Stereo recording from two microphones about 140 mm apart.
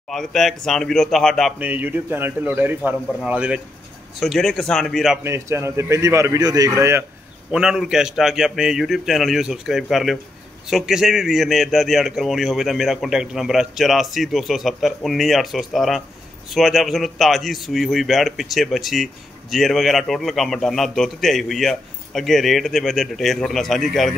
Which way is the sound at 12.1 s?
Centre (ahead or behind).